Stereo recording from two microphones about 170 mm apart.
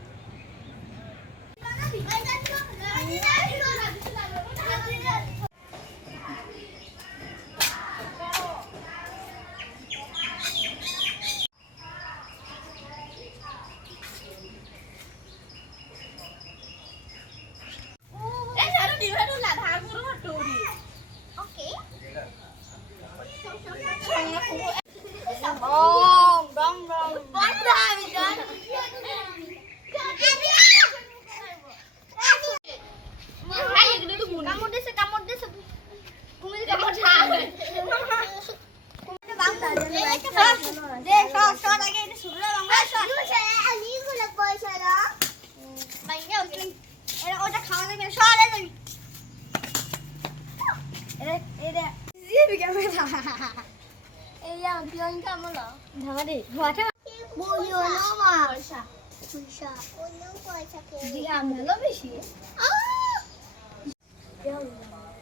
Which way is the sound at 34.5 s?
Centre (ahead or behind).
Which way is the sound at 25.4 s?
5° right (ahead or behind).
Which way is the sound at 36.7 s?
15° right (ahead or behind).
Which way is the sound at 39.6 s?
5° right (ahead or behind).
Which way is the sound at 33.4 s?
20° right (ahead or behind).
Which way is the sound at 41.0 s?
Centre (ahead or behind).